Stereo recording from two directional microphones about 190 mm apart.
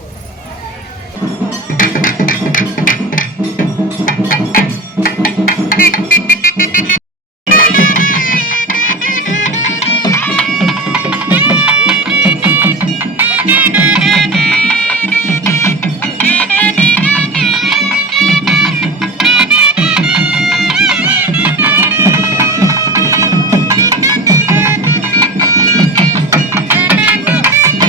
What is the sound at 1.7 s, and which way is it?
Music, 45° left (ahead or behind).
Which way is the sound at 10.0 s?
15° left (ahead or behind).